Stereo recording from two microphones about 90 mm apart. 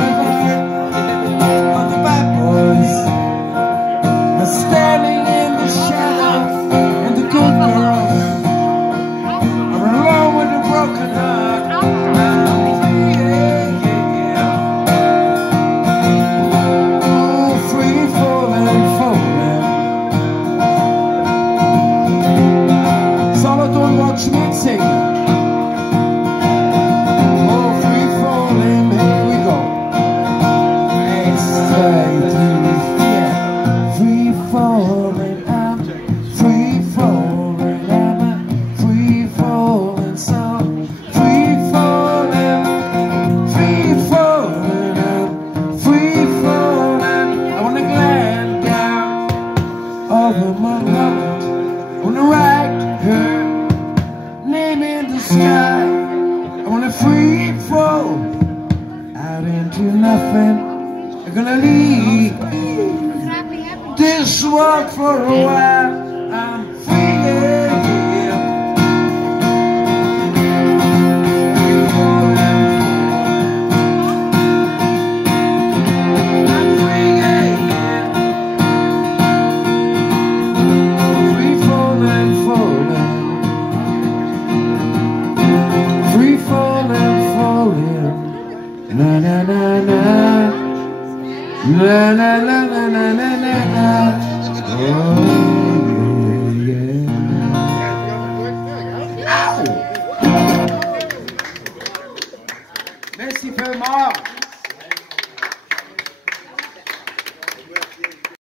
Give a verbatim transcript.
I'm gonna leave this world for a while. I'm free, yeah, yeah. Free falling. I'm free, yeah, yeah. Free falling, falling. Free falling, falling. Na na na na. Na na na na na na na na. Oh yeah, yeah. Ow! Merci Pellemard.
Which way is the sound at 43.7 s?
20° right (ahead or behind).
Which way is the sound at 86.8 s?
20° right (ahead or behind).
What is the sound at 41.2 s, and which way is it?
Music, 15° right (ahead or behind).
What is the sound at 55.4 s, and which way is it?
Music, 15° right (ahead or behind).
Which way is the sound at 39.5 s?
10° right (ahead or behind).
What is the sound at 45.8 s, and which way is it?
Music, 25° right (ahead or behind).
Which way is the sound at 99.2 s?
20° right (ahead or behind).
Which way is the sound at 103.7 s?
5° left (ahead or behind).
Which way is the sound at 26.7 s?
25° right (ahead or behind).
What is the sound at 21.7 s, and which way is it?
Music, 15° right (ahead or behind).